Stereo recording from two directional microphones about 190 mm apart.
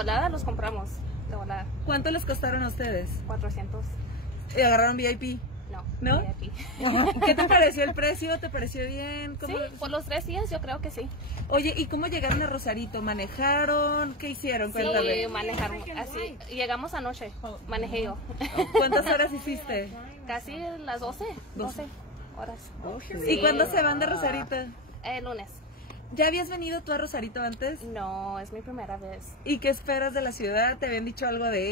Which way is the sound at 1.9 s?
50° left (ahead or behind).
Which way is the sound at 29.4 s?
50° left (ahead or behind).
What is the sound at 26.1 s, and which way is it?
Speech, 50° left (ahead or behind).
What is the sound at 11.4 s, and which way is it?
A woman's voice, 50° left (ahead or behind).